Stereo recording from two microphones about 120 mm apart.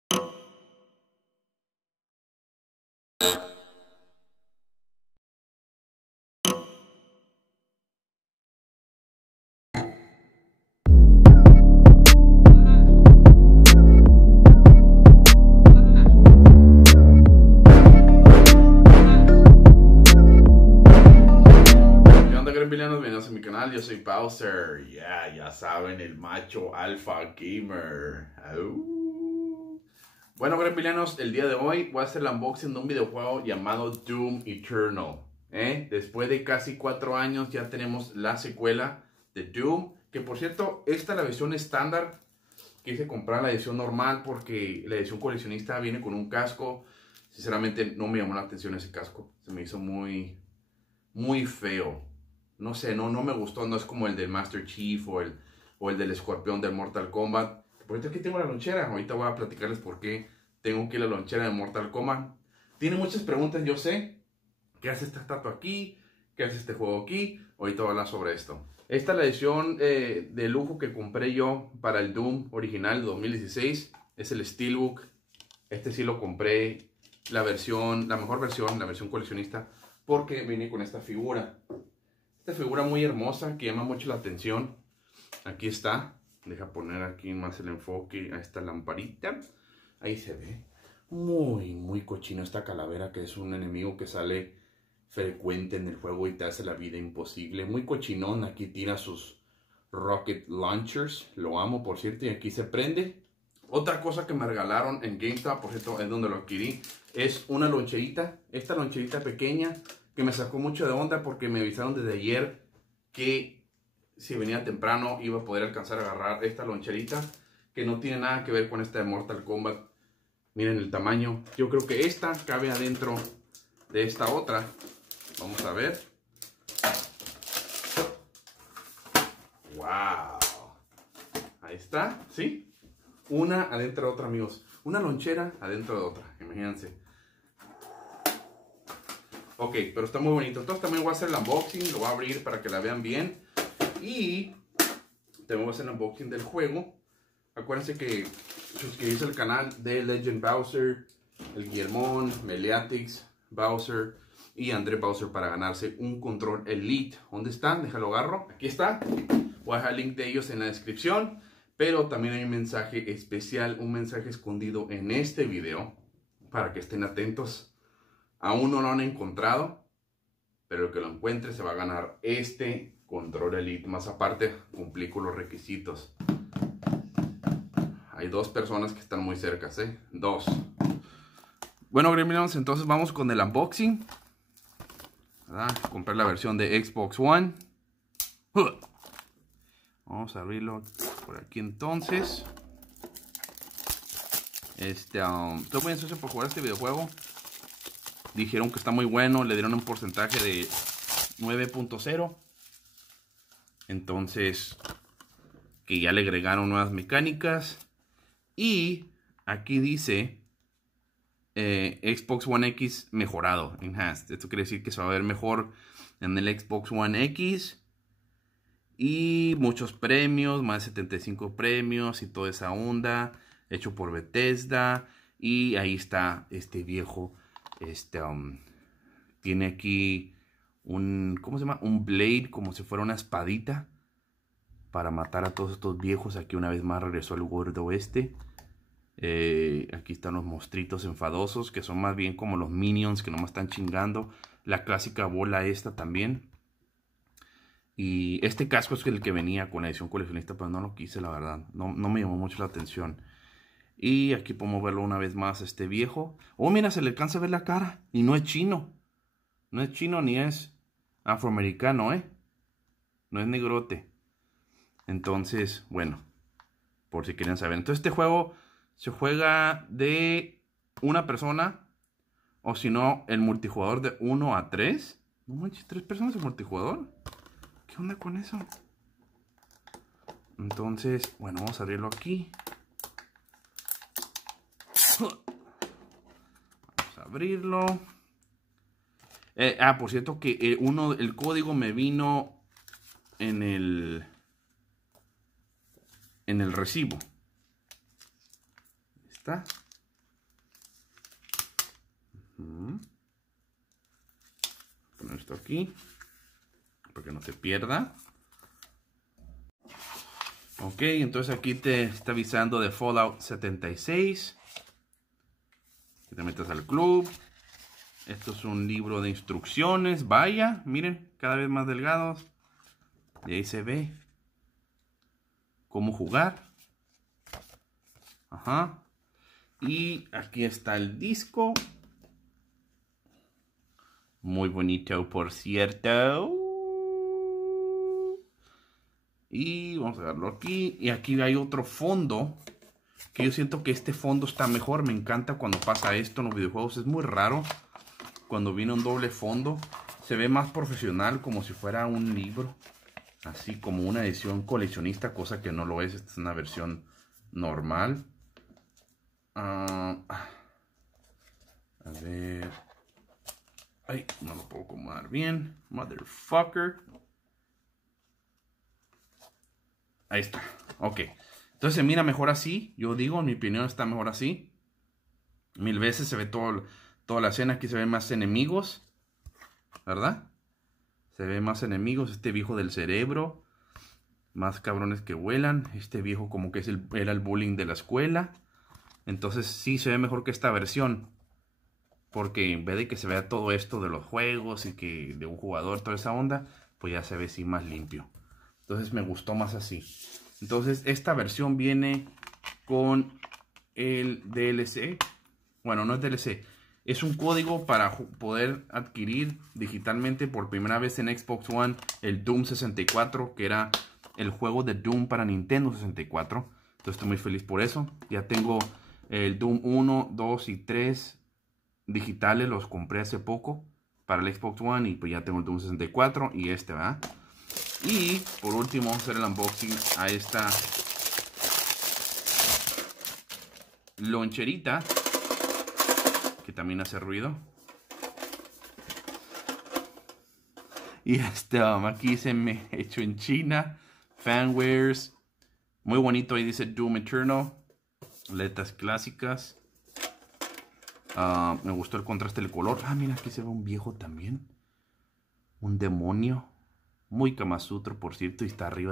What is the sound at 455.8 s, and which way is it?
Speech, centre (ahead or behind).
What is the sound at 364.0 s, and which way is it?
Speech, 15° left (ahead or behind).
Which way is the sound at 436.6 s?
5° right (ahead or behind).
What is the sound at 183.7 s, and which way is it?
Speech, centre (ahead or behind).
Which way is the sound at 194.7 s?
10° right (ahead or behind).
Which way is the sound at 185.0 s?
Centre (ahead or behind).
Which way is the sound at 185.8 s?
Centre (ahead or behind).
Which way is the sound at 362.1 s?
10° left (ahead or behind).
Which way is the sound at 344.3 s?
Centre (ahead or behind).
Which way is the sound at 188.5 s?
5° right (ahead or behind).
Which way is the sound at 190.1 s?
10° left (ahead or behind).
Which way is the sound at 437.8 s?
15° right (ahead or behind).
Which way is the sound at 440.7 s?
Centre (ahead or behind).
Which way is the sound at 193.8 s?
15° right (ahead or behind).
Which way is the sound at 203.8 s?
15° left (ahead or behind).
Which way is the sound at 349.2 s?
15° left (ahead or behind).